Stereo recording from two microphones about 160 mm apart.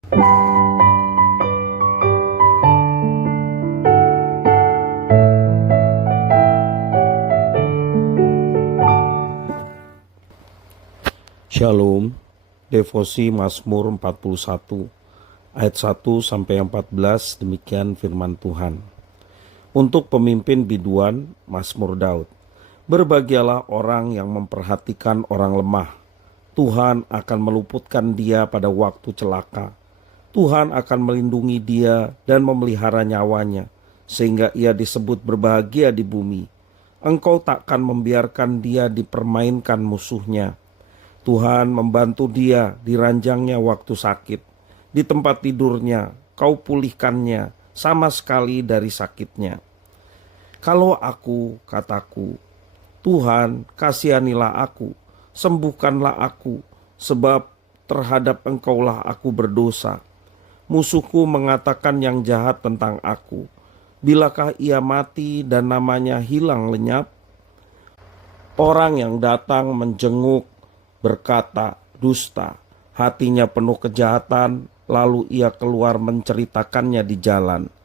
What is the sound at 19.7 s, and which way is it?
A man's voice, 50° right (ahead or behind).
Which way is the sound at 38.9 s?
50° right (ahead or behind).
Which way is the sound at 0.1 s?
75° right (ahead or behind).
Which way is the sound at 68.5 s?
30° right (ahead or behind).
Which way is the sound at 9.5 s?
55° right (ahead or behind).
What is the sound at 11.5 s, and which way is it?
Speech, 50° right (ahead or behind).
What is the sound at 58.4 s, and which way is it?
Speech, 55° right (ahead or behind).